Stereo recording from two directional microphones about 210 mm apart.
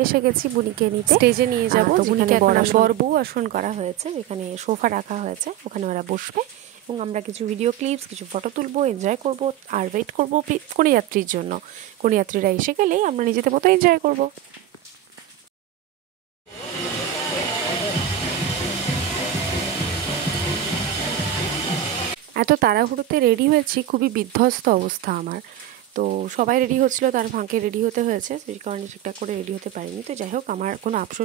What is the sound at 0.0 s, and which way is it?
Speech, 45° right (ahead or behind).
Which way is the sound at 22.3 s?
45° right (ahead or behind).